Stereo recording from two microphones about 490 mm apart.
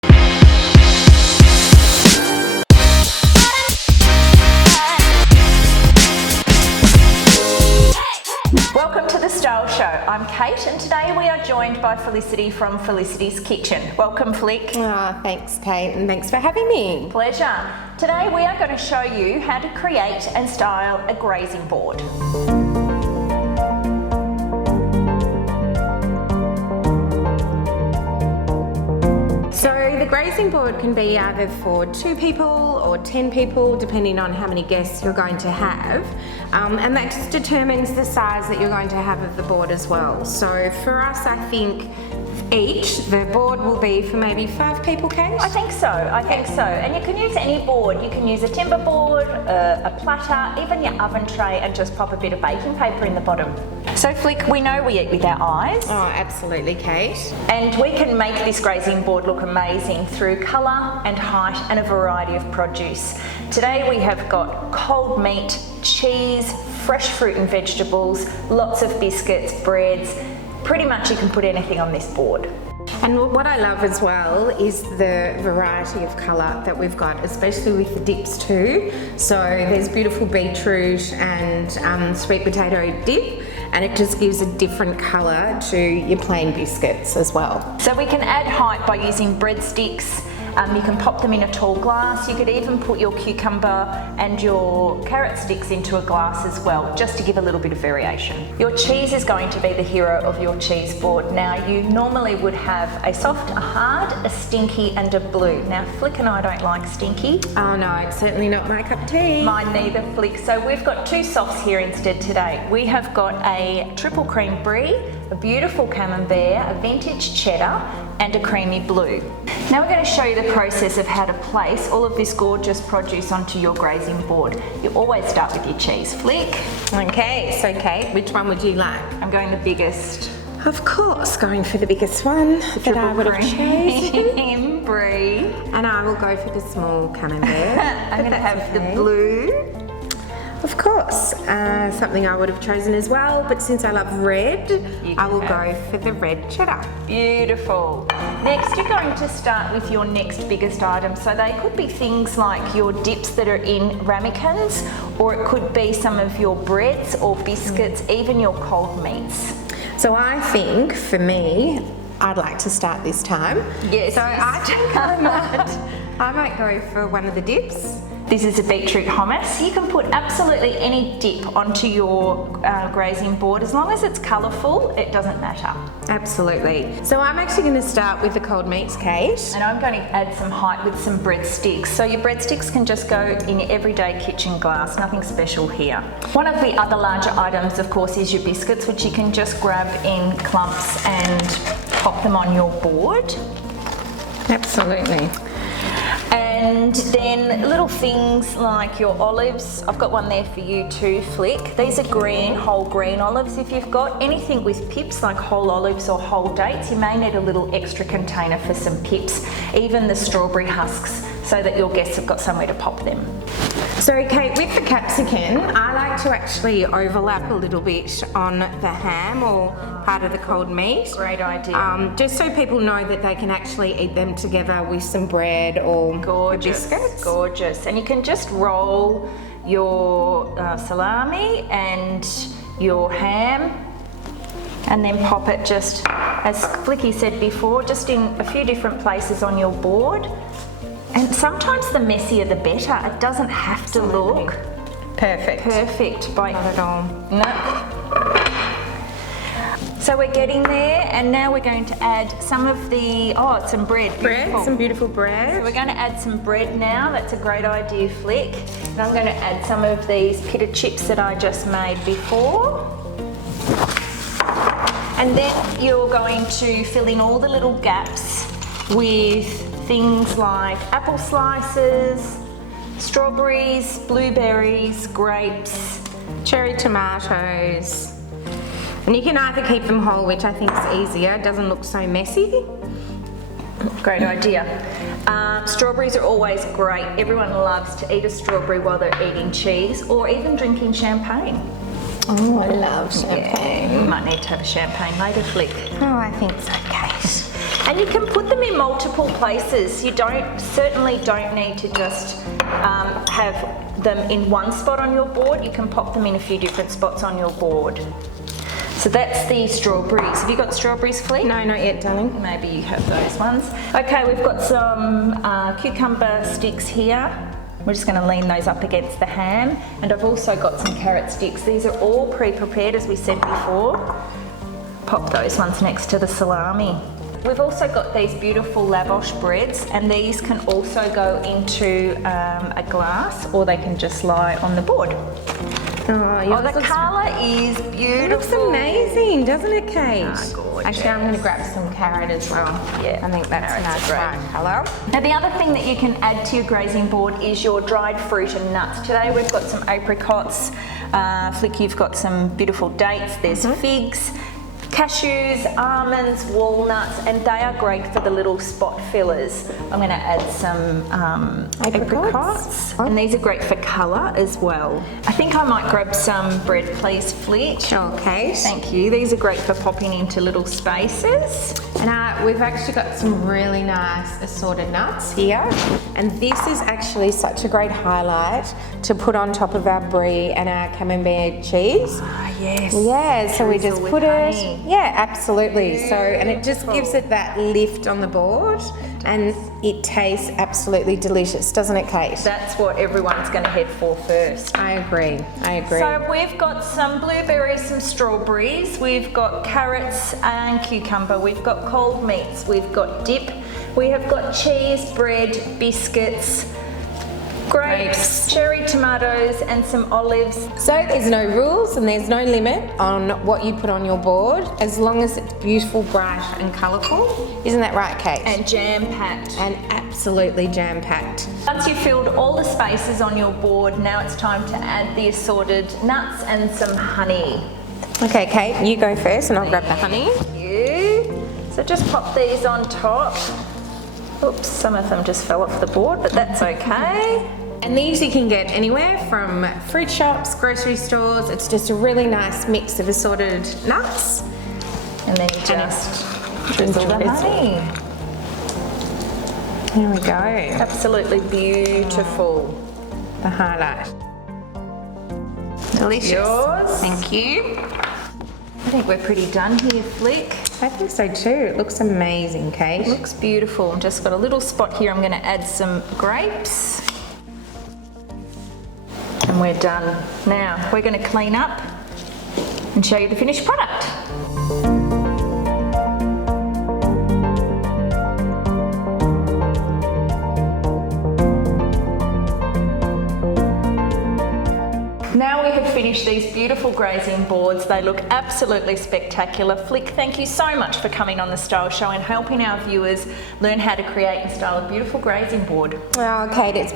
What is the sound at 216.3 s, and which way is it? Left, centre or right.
A woman's voice, left.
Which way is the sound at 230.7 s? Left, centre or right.
Right.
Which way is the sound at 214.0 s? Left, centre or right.
Left.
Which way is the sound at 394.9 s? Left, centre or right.
Centre.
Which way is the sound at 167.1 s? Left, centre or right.
Left.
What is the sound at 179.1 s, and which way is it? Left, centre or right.
A woman's voice, centre.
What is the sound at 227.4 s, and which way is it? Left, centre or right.
A woman's voice, right.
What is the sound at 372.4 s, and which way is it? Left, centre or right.
A woman's voice, centre.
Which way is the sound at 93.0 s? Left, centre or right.
Right.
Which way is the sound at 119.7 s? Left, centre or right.
Right.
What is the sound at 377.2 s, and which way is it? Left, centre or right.
A woman's voice, centre.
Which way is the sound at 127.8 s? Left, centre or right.
Left.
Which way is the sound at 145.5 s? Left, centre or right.
Left.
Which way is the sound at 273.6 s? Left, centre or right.
Right.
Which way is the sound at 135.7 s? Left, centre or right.
Left.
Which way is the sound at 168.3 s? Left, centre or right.
Right.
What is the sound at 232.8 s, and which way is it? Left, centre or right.
Speech, right.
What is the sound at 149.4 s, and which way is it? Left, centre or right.
A woman's voice, right.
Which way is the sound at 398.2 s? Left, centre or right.
Right.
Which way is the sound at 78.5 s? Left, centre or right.
Left.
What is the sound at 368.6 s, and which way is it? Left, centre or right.
A woman's voice, right.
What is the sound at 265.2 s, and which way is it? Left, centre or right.
A woman's voice, right.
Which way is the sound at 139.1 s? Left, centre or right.
Right.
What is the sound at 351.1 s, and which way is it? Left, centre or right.
A woman's voice, right.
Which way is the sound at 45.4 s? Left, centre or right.
Right.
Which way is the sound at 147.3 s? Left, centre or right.
Right.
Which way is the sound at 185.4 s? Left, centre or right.
Right.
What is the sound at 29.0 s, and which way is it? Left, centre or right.
Music, centre.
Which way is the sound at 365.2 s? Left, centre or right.
Right.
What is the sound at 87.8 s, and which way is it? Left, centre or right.
A woman's voice, right.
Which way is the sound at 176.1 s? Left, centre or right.
Left.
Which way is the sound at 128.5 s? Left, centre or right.
Left.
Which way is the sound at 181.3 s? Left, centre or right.
Right.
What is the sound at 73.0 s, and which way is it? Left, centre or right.
A woman's voice, left.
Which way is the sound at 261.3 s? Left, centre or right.
Right.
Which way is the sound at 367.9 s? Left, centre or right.
Left.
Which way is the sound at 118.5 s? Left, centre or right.
Right.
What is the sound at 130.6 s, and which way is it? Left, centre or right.
A woman's voice, left.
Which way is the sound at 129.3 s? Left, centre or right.
Right.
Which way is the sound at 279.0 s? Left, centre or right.
Left.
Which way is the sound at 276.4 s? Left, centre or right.
Left.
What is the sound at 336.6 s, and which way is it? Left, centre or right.
A woman's voice, right.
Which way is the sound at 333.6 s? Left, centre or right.
Right.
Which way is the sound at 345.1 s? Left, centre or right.
Right.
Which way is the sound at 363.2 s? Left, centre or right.
Right.